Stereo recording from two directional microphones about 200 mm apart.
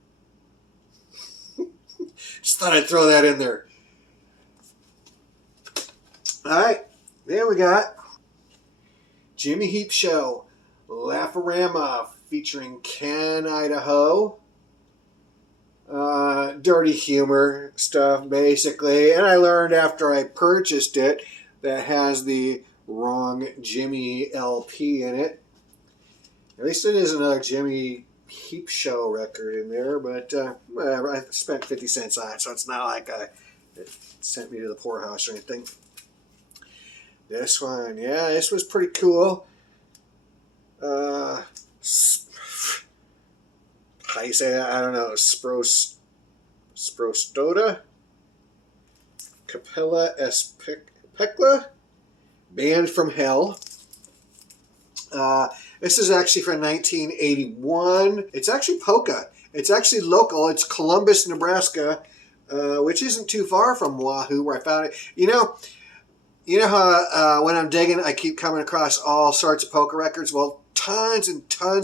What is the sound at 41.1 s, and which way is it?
Speech, 25° right (ahead or behind).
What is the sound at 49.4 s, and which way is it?
Speech, 25° right (ahead or behind).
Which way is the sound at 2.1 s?
25° right (ahead or behind).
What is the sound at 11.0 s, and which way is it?
Speech, 30° right (ahead or behind).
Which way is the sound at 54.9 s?
10° right (ahead or behind).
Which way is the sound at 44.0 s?
30° right (ahead or behind).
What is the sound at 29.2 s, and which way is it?
Speech, 15° right (ahead or behind).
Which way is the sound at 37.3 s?
20° right (ahead or behind).